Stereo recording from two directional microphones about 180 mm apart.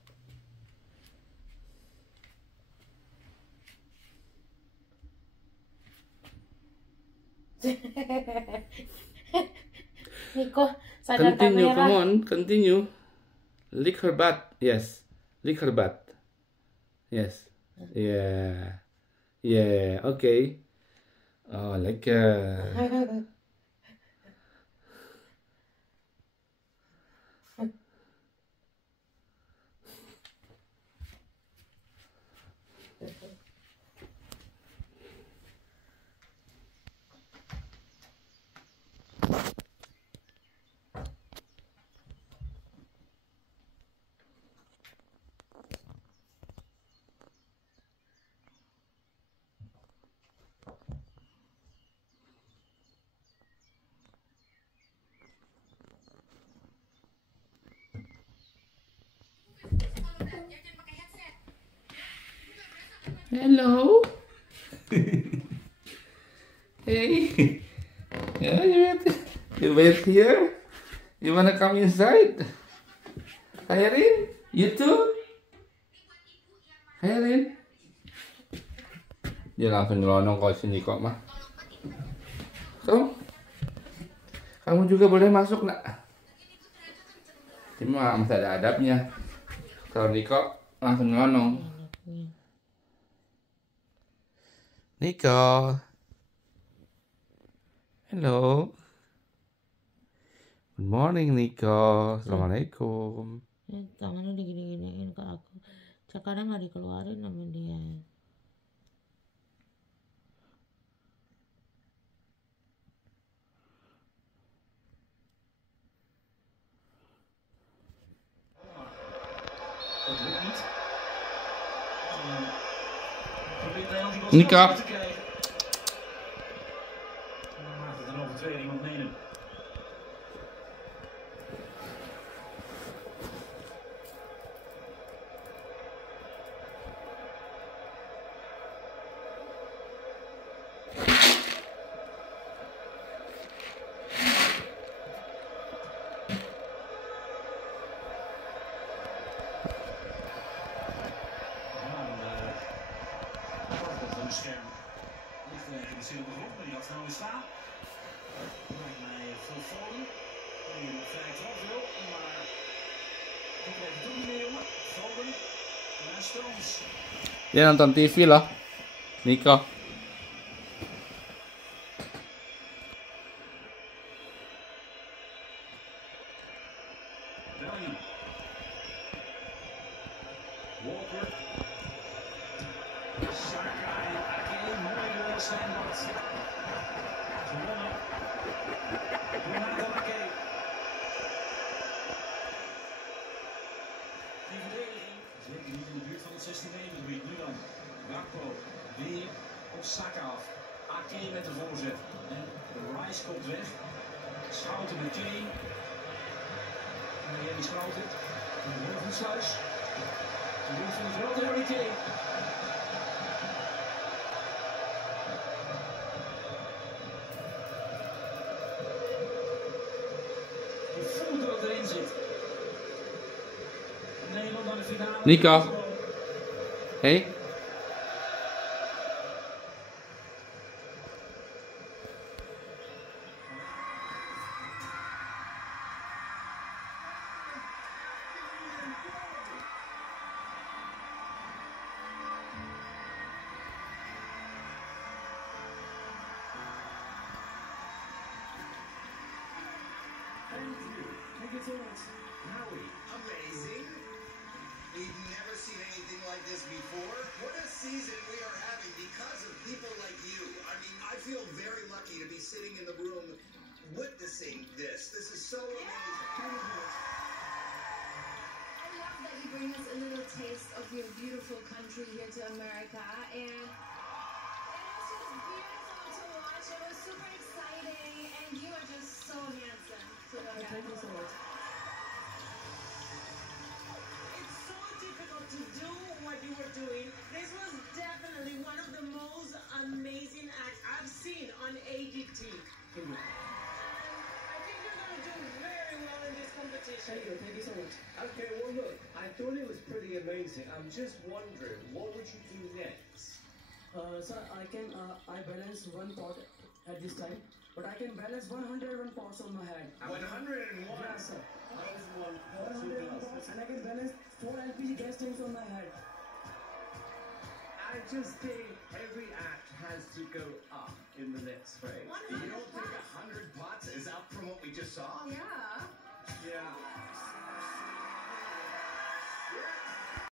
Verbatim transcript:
Nico, sadar continue, kamera. Come on, continue. Lick her butt. Yes. Lick her butt. Yes. Yeah. Yeah. Okay. Oh, like uh... Hello. Hey. Yeah, you wait. You wait here. You wanna come inside? Khairin, you too. Khairin. Dia langsung nyelonong kalau sini kok mah. So, kamu juga boleh masuk nak. Cuma masih ada adabnya. Kalau Niko langsung nyelonong. Nico, hello, good morning Nico, assalamualaikum. Ya, tangannya digini-giniin ke aku, sekarang nggak dikeluarin sama dia. Nico. Dan maakt het een overtreding van Nenen. Scherm ligt er natuurlijk op de grond, maar die gaat snel weer staan. Lijkt mij veel folie. Nu nog vrij trap wil, maar die krijgt het ook niet meer, jongen. Foden. En Stones. Dia nonton T V loh, Nico. Bellingham. Walker. Saka aquí muy buenos standards. Bueno. Renato Lake. Die verdediging. Zeker niet in de buurt van het zestien meter gebied. Nu dan. Gakpo. Weer op Saka af. Ake met de voorzet. En Rice komt weg. Schouten met Kane. En weer die Schouten. De rol van Sluis. De rol van het veld. Harry Kane. Je voelt dat het erin zit. Nederland naar de finale. Nico. Hey. Howie, amazing. We've never seen anything like this before. What a season we are having because of people like you. I mean, I feel very lucky to be sitting in the room witnessing this. This is so amazing. I love that you bring us a little taste of your beautiful country here to America, and it was just beautiful to watch. It was super exciting, and you are just so handsome. So thank you so much. It's so difficult to do what you were doing. This was definitely one of the most amazing acts I've seen on A G T. Thank you. I think you're going to do very well in this competition. Thank you, thank you so much. Okay, well look, I thought it was pretty amazing. I'm just wondering, what would you do next? Uh, sir, I can, uh, I balance one pot at this time. But I can balance one hundred one pounds on my head. one hundred and one? Yes, sir. one hundred and one pounds, and I can balance four L P G gas tanks on my head. I just think every act has to go up in the next phase. You don't think one hundred pots is up from what we just saw? Yeah. Yeah.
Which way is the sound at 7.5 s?
10° left (ahead or behind).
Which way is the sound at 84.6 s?
10° left (ahead or behind).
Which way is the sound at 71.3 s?
10° left (ahead or behind).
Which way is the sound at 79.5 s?
25° left (ahead or behind).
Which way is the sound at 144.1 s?
55° left (ahead or behind).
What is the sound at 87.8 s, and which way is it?
Speech, 10° left (ahead or behind).